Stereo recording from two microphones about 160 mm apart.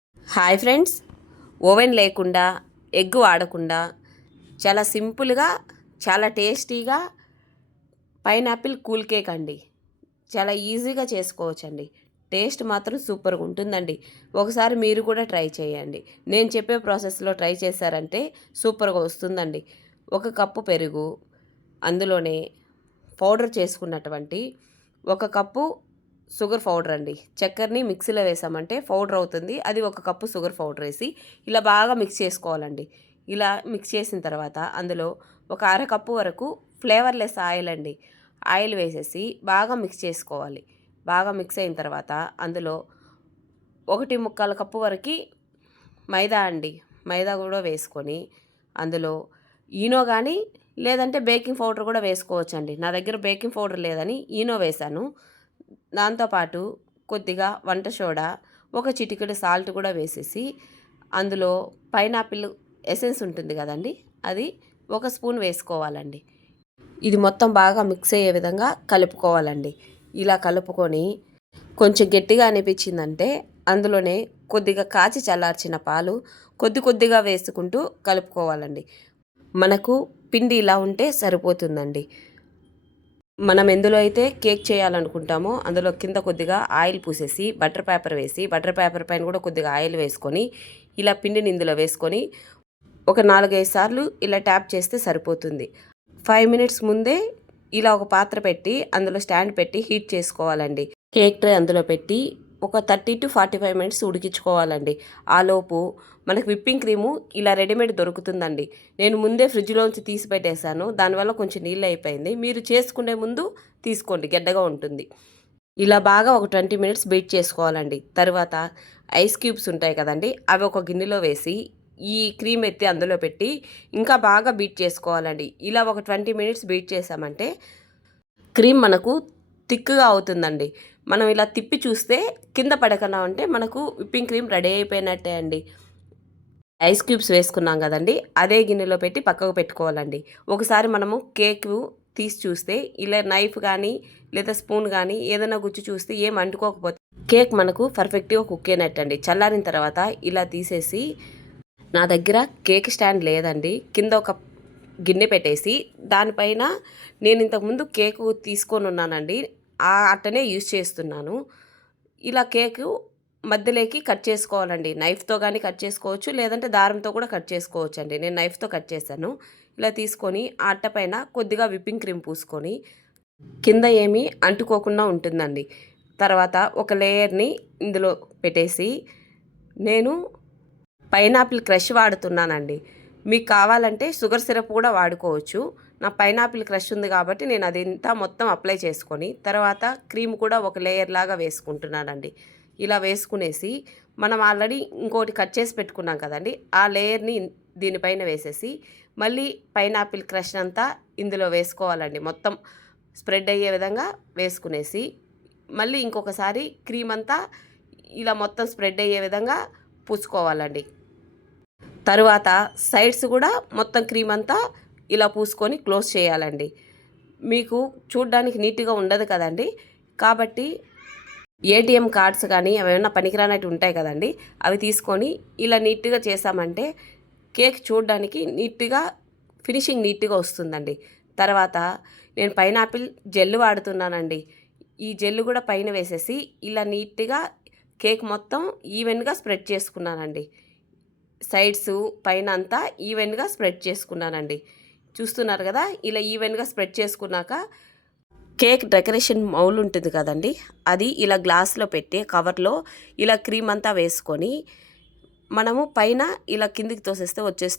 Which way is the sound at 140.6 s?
15° left (ahead or behind).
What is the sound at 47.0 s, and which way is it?
A woman's voice, 20° left (ahead or behind).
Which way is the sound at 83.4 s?
25° left (ahead or behind).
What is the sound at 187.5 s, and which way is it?
Speech, 20° left (ahead or behind).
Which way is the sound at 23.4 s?
20° left (ahead or behind).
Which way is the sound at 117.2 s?
25° left (ahead or behind).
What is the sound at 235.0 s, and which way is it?
A woman's voice, 20° left (ahead or behind).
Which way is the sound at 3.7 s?
20° left (ahead or behind).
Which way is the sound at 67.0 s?
25° left (ahead or behind).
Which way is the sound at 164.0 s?
20° left (ahead or behind).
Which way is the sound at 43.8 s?
15° left (ahead or behind).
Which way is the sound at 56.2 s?
20° left (ahead or behind).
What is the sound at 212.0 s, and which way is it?
A woman's voice, 20° left (ahead or behind).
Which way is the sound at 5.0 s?
15° left (ahead or behind).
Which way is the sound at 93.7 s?
15° left (ahead or behind).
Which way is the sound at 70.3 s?
25° left (ahead or behind).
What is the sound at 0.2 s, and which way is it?
A woman's voice, 25° left (ahead or behind).